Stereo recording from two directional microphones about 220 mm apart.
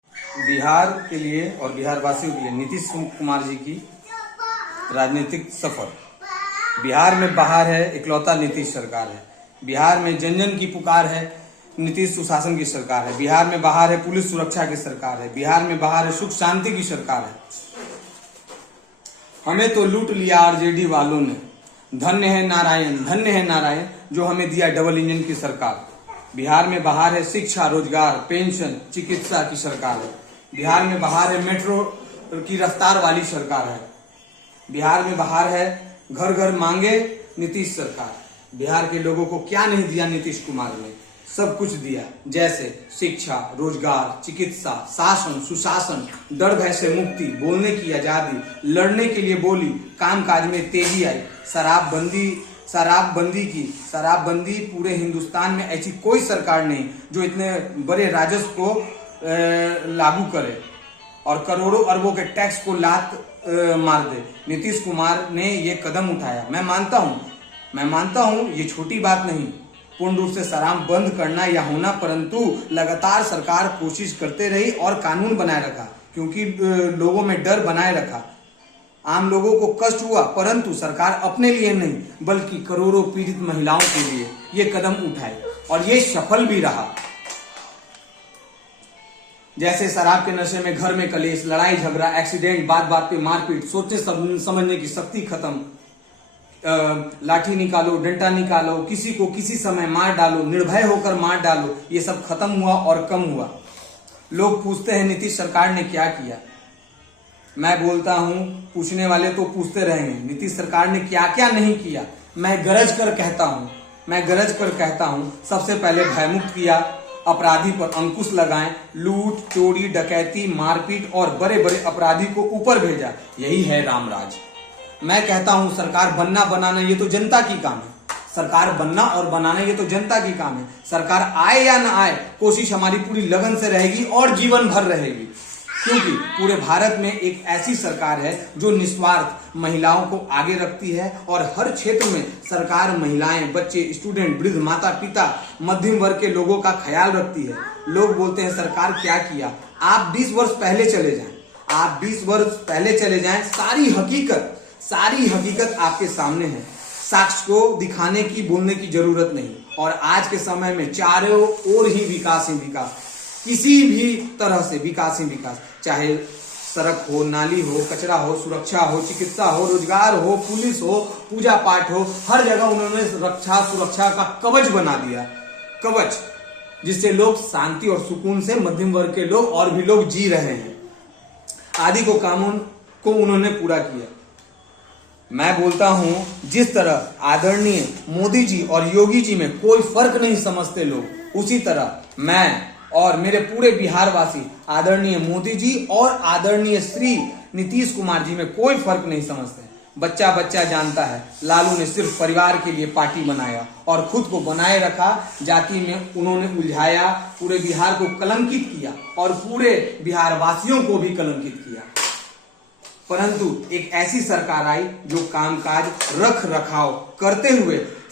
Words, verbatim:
बिहार के लिए और बिहार वासियों के लिए नीतीश कुमार जी की राजनीतिक सफर। बिहार में बाहर है इकलौता नीतीश सरकार है। बिहार में जन जन की पुकार है, नीतीश सुशासन की सरकार है। बिहार में बाहर है पुलिस सुरक्षा की सरकार है। बिहार में बाहर है सुख शांति की सरकार है। हमें तो लूट लिया आरजेडी वालों ने। धन्य है नारायण, धन्य है नारायण जो हमें दिया डबल इंजन की सरकार। बिहार में बाहर है शिक्षा, रोजगार, पेंशन, चिकित्सा की सरकार है। बिहार में बाहर है मेट्रो की रफ्तार वाली सरकार है। बिहार में बाहर है घर घर मांगे नीतीश सरकार। बिहार के लोगों को क्या नहीं दिया नीतीश कुमार ने, सब कुछ दिया। जैसे शिक्षा, रोजगार, चिकित्सा, शासन, सुशासन, डर भय से मुक्ति, बोलने की आजादी, लड़ने के लिए बोली, कामकाज में तेजी आई। शराबबंदी शराबबंदी की शराबबंदी पूरे हिंदुस्तान में ऐसी कोई सरकार नहीं जो इतने बड़े राजस्व को लागू करे और करोड़ों अरबों के टैक्स को लात मार दे। नीतीश कुमार ने ये कदम उठाया। मैं मानता हूँ मैं मानता हूँ ये छोटी बात नहीं पूर्ण रूप से शराब बंद करना या होना, परंतु लगातार सरकार कोशिश करते रही और कानून बनाए रखा, क्योंकि लोगों में डर बनाए रखा। आम लोगों को कष्ट हुआ, परंतु सरकार अपने लिए नहीं बल्कि करोड़ों पीड़ित महिलाओं के लिए ये कदम उठाए और ये सफल भी रहा। जैसे शराब के नशे में घर में कलेश, लड़ाई झगड़ा, एक्सीडेंट, बात बात पे मारपीट, सोचने समझने की शक्ति खत्म, लाठी निकालो, डंडा निकालो, किसी को किसी समय मार डालो, निर्भय होकर मार डालो, ये सब खत्म हुआ और कम हुआ। लोग पूछते हैं नीतीश सरकार ने क्या किया। मैं बोलता हूं पूछने वाले तो पूछते रहेंगे नीतीश सरकार ने क्या क्या नहीं किया। मैं गरज कर कहता हूं मैं गरज कर कहता हूं सबसे पहले भयमुक्त किया, अपराधी पर अंकुश लगाएं, लूट, चोरी, डकैती, मारपीट और बड़े बड़े अपराधी को ऊपर भेजा। यही है रामराज। मैं कहता हूं सरकार बनना बनाना ये तो जनता की काम है। सरकार बनना और बनाना ये तो जनता की काम है। सरकार आए या ना आए, कोशिश हमारी पूरी लगन से रहेगी और जीवन भर रहेगी, क्योंकि पूरे भारत में एक ऐसी सरकार है जो निस्वार्थ महिलाओं को आगे रखती है और हर क्षेत्र में सरकार महिलाएं, बच्चे, स्टूडेंट, वृद्ध, माता पिता, मध्यम वर्ग के लोगों का ख्याल रखती है। लोग बोलते हैं सरकार क्या किया। आप बीस वर्ष पहले चले जाएं, आप बीस वर्ष पहले चले जाएं, सारी हकीकत सारी हकीकत आपके सामने है। साक्ष्य को दिखाने की, बोलने की जरूरत नहीं। और आज के समय में चारों ओर ही विकास ही विकास, किसी भी तरह से विकास ही विकास, चाहे सड़क हो, नाली हो, कचरा हो, सुरक्षा हो, चिकित्सा हो, रोजगार हो, पुलिस हो, पूजा पाठ हो, हर जगह उन्होंने रक्षा सुरक्षा का कवच बना दिया। कवच जिससे लोग शांति और सुकून से, मध्यम वर्ग के लोग और भी लोग जी रहे हैं। आदि को कानून को उन्होंने पूरा किया। मैं बोलता हूं जिस तरह आदरणीय मोदी जी और योगी जी में कोई फर्क नहीं समझते लोग, उसी तरह मैं और मेरे पूरे बिहार वासी आदरणीय मोदी जी और आदरणीय श्री नीतीश कुमार जी में कोई फर्क नहीं समझते। बच्चा बच्चा जानता है लालू ने सिर्फ परिवार के लिए पार्टी बनाया और खुद को बनाए रखा। जाति में उन्होंने उलझाया, पूरे बिहार को कलंकित किया और पूरे बिहार वासियों को भी कलंकित किया। परंतु एक ऐसी सरकार आई जो कामकाज रख रखाव करते हुए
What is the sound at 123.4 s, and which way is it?
A man's voice, 20° right (ahead or behind).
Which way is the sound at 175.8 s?
15° right (ahead or behind).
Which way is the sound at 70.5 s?
15° right (ahead or behind).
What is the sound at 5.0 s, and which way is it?
A man's voice, 15° right (ahead or behind).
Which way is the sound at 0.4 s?
10° right (ahead or behind).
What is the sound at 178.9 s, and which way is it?
A man's voice, 20° right (ahead or behind).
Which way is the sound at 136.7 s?
15° right (ahead or behind).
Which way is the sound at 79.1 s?
15° right (ahead or behind).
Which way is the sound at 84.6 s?
15° right (ahead or behind).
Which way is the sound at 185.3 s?
5° right (ahead or behind).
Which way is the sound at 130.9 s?
15° right (ahead or behind).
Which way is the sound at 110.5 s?
15° right (ahead or behind).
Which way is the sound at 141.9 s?
15° right (ahead or behind).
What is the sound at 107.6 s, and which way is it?
A man's voice, 15° right (ahead or behind).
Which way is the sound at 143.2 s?
15° right (ahead or behind).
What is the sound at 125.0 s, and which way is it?
A man's voice, 20° right (ahead or behind).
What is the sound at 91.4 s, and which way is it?
A man's voice, 15° right (ahead or behind).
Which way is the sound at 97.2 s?
15° right (ahead or behind).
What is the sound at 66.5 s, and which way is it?
Speech, 10° right (ahead or behind).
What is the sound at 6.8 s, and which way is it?
A man's voice, 10° right (ahead or behind).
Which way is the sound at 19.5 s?
20° right (ahead or behind).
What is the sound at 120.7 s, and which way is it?
Speech, 10° right (ahead or behind).